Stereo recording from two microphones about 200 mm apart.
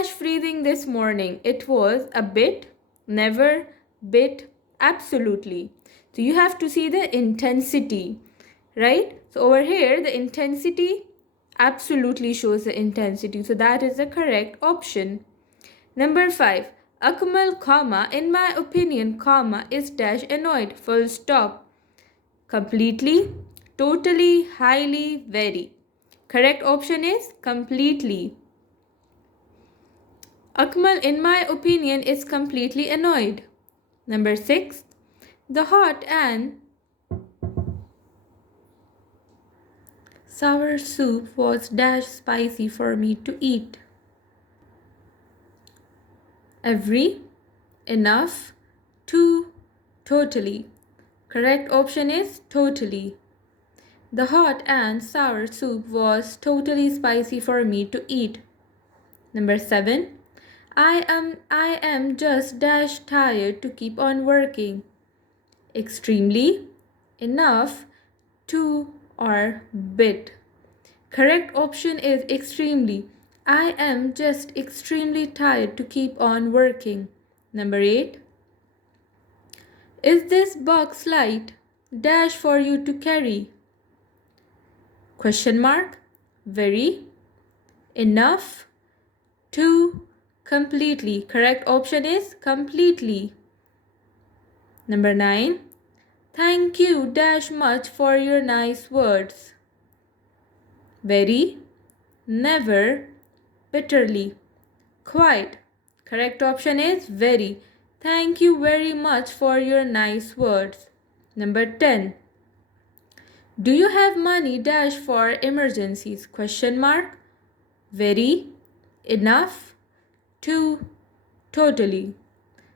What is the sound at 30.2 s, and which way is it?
A woman's voice, 50° left (ahead or behind).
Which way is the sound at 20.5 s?
50° left (ahead or behind).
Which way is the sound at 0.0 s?
55° left (ahead or behind).